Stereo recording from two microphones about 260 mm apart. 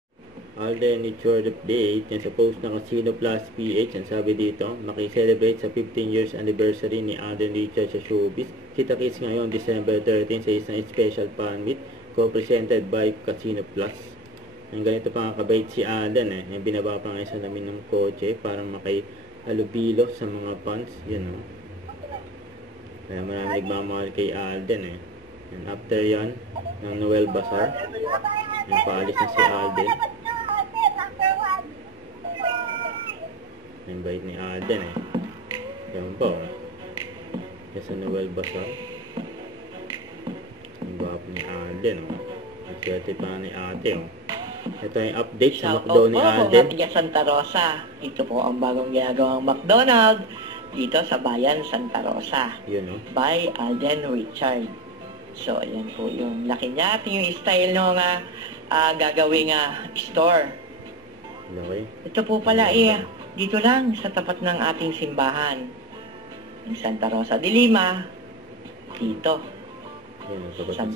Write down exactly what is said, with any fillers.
Arlen, it's your update. Yan sa post na Casino Plus P H. Yan sabi dito, makicelebrate sa fifteen years anniversary ni Alden Richards sa showbiz. Kita-kits ngayon December thirteenth sa isang special fan meet co-presented by Casino Plus. Ang ganito pa nga kabait si Alden eh. Yung binaba pa nga isa namin ng kotse para makihalubilo sa mga fans. Yan o. Kaya marami nagmamahal kay Alden eh. And after yan, ng Noel Bazaar, yung paalis na si Alden. Yung bait ni Alden eh. Yan po. Yan sa Noel Bazaar. Yung gwapo ni Alden o. Ang swerte pa ni ate o. Ito yung update sa McDo ni Alden. Mga taga Santa Rosa. Ito po ang bagong ginagawang McDonald's dito sa bayan Santa Rosa. Yun o. By Alden Richards. So, ayan po yung laki niya. Ito yung style ng uh, uh, gagawing uh, store. Okay. Ito po pala eh, dito lang sa tapat ng ating simbahan. Ng Santa Rosa de Lima. Dito. Ayan,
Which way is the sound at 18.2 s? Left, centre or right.
Right.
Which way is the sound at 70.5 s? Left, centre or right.
Centre.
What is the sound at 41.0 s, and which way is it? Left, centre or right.
Speech, centre.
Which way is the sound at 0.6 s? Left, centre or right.
Centre.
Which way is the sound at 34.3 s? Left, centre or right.
Right.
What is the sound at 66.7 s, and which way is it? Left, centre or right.
Speech, centre.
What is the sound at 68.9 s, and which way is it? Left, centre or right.
Speech, centre.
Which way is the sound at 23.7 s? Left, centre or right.
Right.